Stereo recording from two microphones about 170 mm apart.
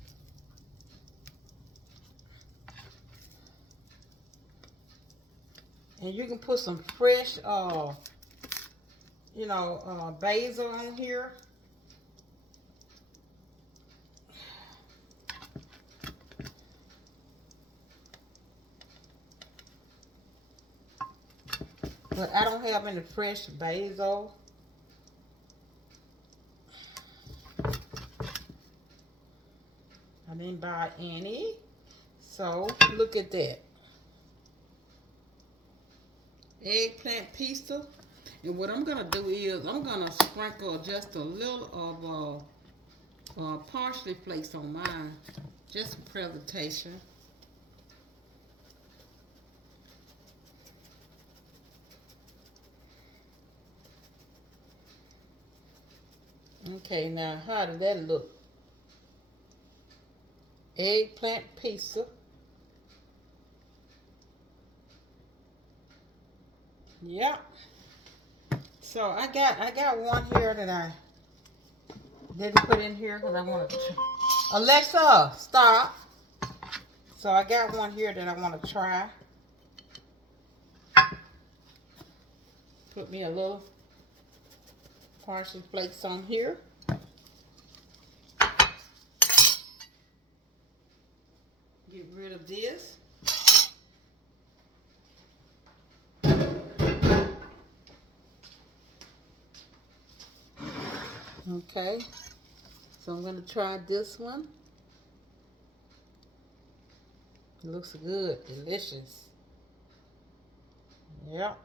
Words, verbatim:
And you can put some fresh, uh, you know, uh, basil on here. But I don't have any fresh basil. I didn't buy any. So, look at that. Eggplant pizza. And what I'm going to do is, I'm going to sprinkle just a little of uh, uh, parsley flakes on mine. Just for presentation. Okay, now how did that look? Eggplant pizza. Yep. So I got I got one here that I didn't put in here because I wanted to. Alexa, stop. So I got one here that I want to try. Put me a little parsley flakes on here. Get rid of this. Okay, so I'm going to try this one. It looks good, delicious. Yep.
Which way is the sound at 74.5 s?
20° right (ahead or behind).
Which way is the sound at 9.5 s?
20° right (ahead or behind).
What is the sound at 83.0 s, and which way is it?
Speech, 40° right (ahead or behind).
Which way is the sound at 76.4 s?
Centre (ahead or behind).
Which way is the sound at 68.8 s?
40° right (ahead or behind).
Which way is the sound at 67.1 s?
35° right (ahead or behind).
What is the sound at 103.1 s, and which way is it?
Speech, 25° right (ahead or behind).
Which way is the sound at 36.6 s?
50° right (ahead or behind).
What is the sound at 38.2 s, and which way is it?
Speech, 70° right (ahead or behind).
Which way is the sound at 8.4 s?
10° left (ahead or behind).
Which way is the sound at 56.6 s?
30° right (ahead or behind).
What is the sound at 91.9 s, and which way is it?
Speech, 60° right (ahead or behind).